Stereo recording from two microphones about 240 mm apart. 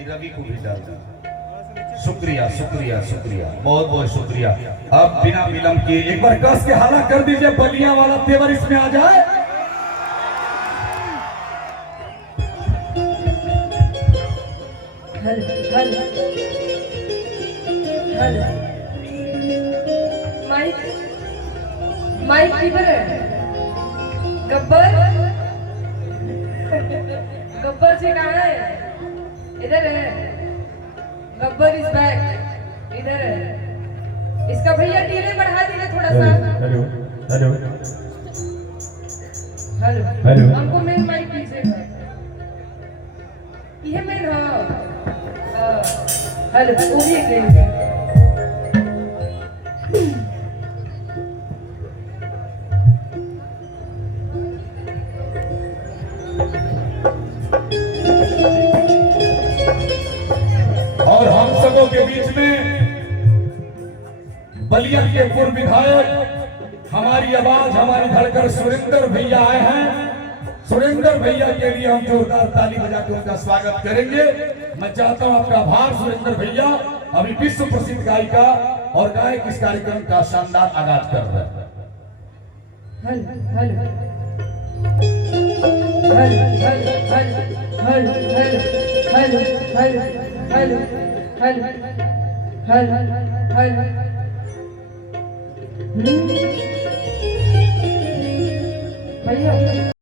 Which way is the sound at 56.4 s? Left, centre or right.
Right.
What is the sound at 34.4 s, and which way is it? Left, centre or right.
A woman's voice, right.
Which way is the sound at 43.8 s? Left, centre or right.
Right.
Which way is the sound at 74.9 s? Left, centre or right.
Right.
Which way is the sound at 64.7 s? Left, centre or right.
Right.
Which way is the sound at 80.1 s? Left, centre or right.
Right.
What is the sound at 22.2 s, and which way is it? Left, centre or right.
A woman's voice, right.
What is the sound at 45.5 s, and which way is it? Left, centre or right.
Music, right.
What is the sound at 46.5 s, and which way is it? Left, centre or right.
Speech, right.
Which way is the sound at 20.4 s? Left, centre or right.
Right.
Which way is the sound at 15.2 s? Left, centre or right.
Right.